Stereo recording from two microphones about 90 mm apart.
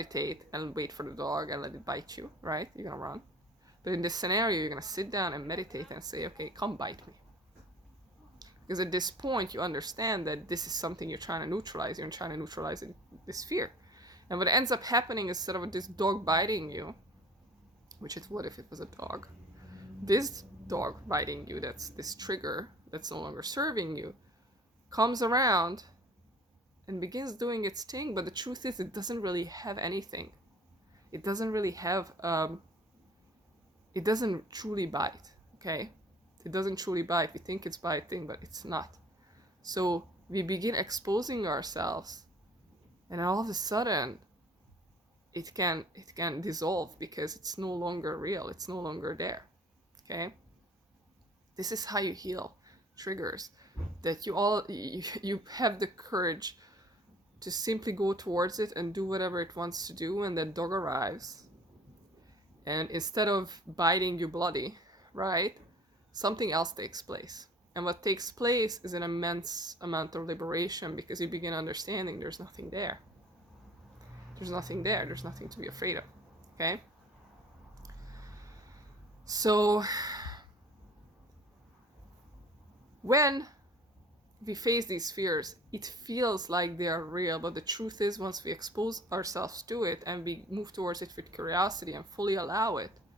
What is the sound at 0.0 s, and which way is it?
Speech, 45° right (ahead or behind).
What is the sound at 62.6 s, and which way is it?
Speech, 45° right (ahead or behind).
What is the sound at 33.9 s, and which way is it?
Speech, 45° right (ahead or behind).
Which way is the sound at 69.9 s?
45° right (ahead or behind).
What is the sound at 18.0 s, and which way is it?
Speech, 45° right (ahead or behind).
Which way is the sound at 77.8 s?
40° right (ahead or behind).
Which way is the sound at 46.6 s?
45° right (ahead or behind).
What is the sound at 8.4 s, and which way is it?
Speech, 45° right (ahead or behind).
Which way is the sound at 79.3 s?
45° right (ahead or behind).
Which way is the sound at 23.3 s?
45° right (ahead or behind).